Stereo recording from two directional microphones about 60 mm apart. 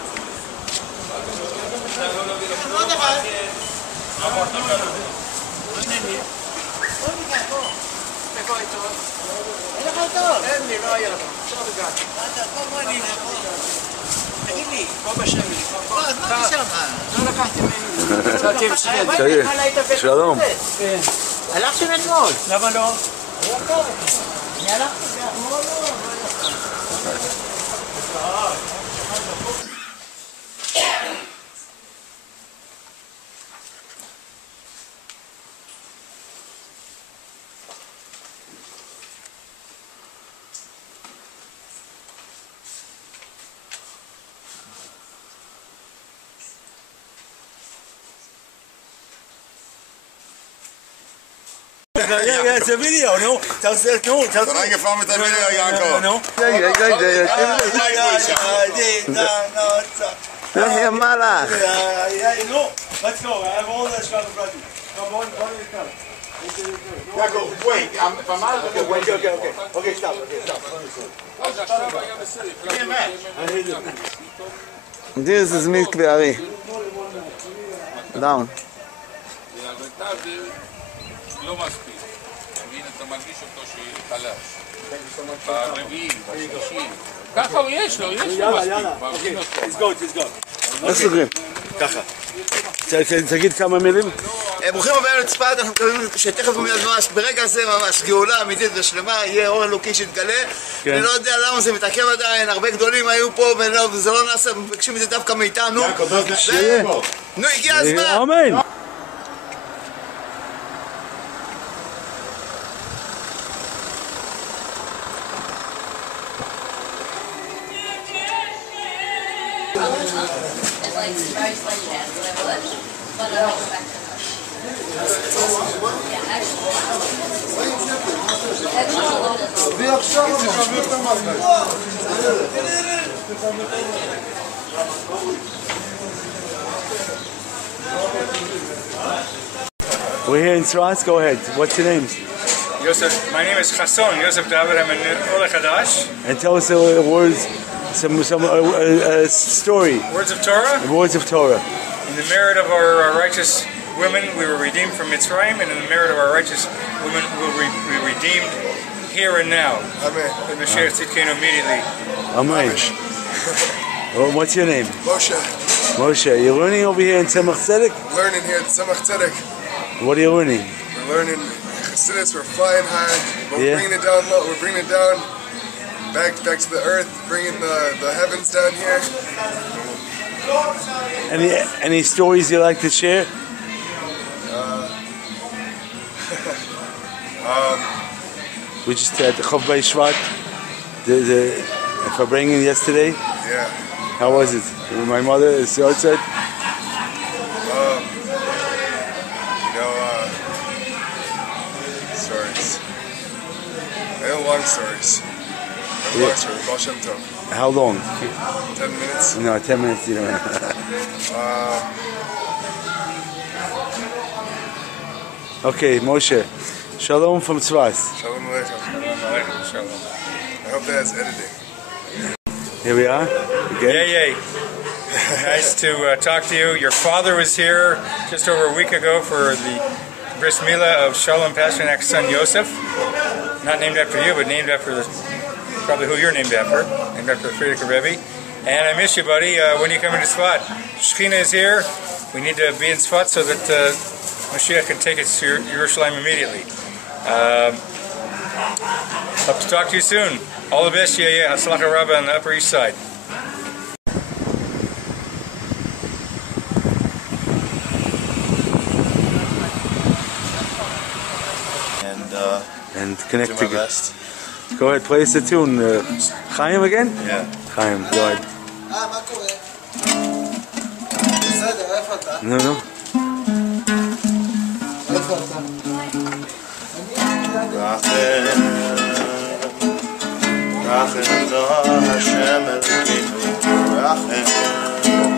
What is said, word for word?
שלום. הלך שם אתמול. למה לא? אני הלכתי אתמול לא. Ja, ja, it's a video, no? Das ist no, das ist reingefahren mit der Video, Janko. No. Ja, ja, ja, ja, ja, ja, ja, Malach. Ja, ja, no. Let's go. I have all that stuff ready. Come on, come on, come. Janko, wait. I'm from Malach. Okay, wait, okay, okay. Okay, stop. Okay, stop. This is Mikve Ari. Down. לא מספיק, תבין, אתה מרגיש אותו שחלש ברביעי, בשלישי ככה הוא יש לו, יש לו מספיק תסגור, תסגור איך סוגרים? ככה תגיד כמה מילים ברוכים הבאים לצפת, אנחנו מקווים שתכף ממש ברגע הזה ממש גאולה אמיתית ושלמה יהיה אור אלוקי שיתגלה אני לא יודע למה זה מתעכב עדיין, הרבה גדולים היו פה וזה לא נעשה, מבקשים את זה דווקא מאיתנו נו, הגיע הזמן אמן like very slight chance that I would, but I will go back to that. Yeah, actually. Actually, alone is we're here in Tzfat. Go ahead. What's your name? Yosef. My name is Chasson. Yosef David. I'm an Ole Chadash. And tell us the words. Some, some uh, uh, story. Words of Torah? Words of Torah. In the merit of our, our righteous women, we were redeemed from Mitzrayim, and in the merit of our righteous women, we will be redeemed here and now. Amen. The Mashiach Tzidkenu immediately. Amen. Well, what's your name? Moshe. Moshe. You're learning over here in Tzemach Tzedek? Learning here at Tzemach Tzedek. What are you learning? We're learning Chassidus. We're flying high. But we're yeah. bringing it down low. We're bringing it down. Back, back to the earth, bringing the, the heavens down here. Any any stories you like to share? Uh, um, we just had the Chav Bei Shvat, the the Farbrengen yesterday. Yeah. How was it? My mother is so outside. Um, you know, uh, stories. I know long stories. Yeah. How long? Ten minutes? No, ten minutes you don't have. uh, okay, Moshe. Shalom from Tzfat. Shalom Aleichem. Shalom Aleichem. Shalom. I hope that has editing. Here we are. Again. Yay, yay. Nice to uh, talk to you. Your father was here just over a week ago for the bris milah of Shalom Pasternak's son Yosef. Not named after you, but named after the probably who you're named after, named after the Frierdiker Rebbe. And I miss you, buddy. Uh, when are you coming to Tzfat? Shechina is here. We need to be in Tzfat so that uh, Mashiach can take us to Yerushalayim immediately. Um, hope to talk to you soon. All the best, yeah, yeah. Hatzlacha Rabbah on the Upper East Side. And, uh, and connect to my best. Go ahead, play us a tune. Uh, Chaim again? Yeah. Chaim, go ahead. No, no. Rachem, Rachem,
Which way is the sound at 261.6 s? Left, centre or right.
Centre.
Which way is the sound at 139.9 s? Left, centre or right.
Centre.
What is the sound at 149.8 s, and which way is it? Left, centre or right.
Speech, centre.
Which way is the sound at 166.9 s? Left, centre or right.
Centre.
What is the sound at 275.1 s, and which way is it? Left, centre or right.
Music, right.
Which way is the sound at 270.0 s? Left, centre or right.
Centre.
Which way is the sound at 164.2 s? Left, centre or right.
Centre.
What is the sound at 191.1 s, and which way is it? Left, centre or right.
Speech, right.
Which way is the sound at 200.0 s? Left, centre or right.
Right.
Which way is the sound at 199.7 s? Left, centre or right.
Centre.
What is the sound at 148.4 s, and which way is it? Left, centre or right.
Speech, centre.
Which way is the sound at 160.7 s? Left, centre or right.
Centre.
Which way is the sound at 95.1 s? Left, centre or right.
Centre.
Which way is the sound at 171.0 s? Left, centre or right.
Centre.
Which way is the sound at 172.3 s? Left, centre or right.
Centre.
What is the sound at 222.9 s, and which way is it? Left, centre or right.
Speech, centre.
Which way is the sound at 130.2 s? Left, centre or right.
Centre.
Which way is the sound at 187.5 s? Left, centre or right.
Centre.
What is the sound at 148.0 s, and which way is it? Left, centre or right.
Speech, centre.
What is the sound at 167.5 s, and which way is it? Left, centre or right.
Speech, centre.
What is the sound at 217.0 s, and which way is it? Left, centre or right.
Speech, centre.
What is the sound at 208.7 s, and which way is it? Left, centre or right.
Speech, centre.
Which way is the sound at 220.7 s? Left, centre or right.
Centre.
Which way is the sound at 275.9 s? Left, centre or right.
Centre.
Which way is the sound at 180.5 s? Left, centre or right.
Centre.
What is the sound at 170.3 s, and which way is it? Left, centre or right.
Speech, centre.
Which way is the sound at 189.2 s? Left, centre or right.
Right.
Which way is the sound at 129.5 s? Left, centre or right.
Right.